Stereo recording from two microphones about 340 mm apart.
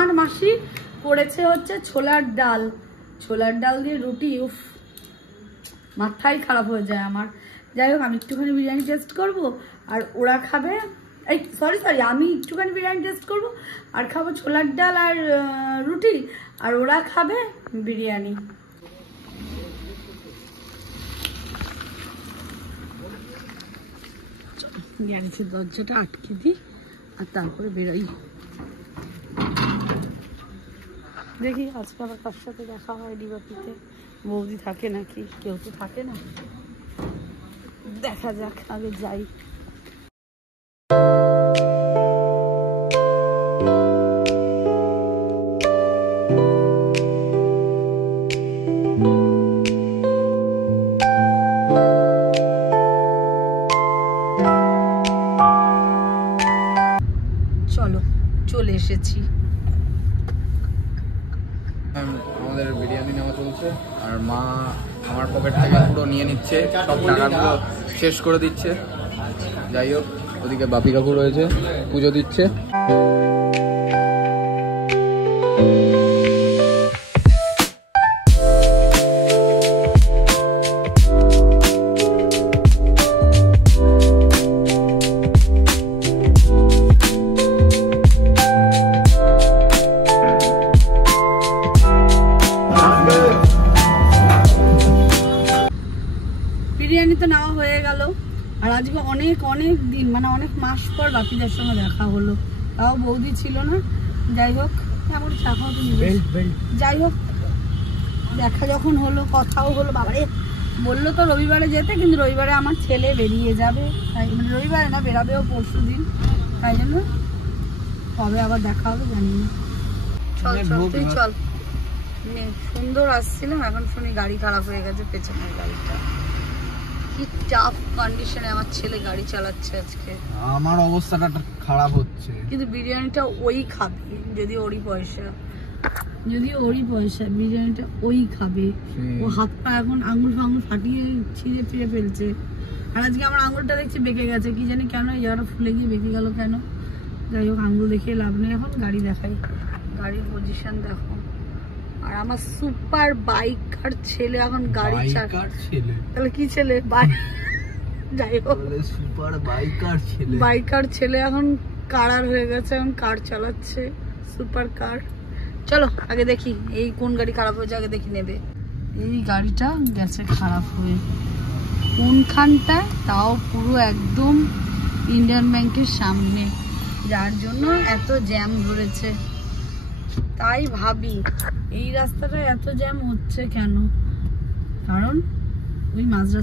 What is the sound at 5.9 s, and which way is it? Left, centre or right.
Speech, centre.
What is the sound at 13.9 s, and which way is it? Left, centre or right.
Speech, centre.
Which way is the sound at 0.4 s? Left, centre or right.
Centre.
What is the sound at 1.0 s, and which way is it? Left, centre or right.
Speech, centre.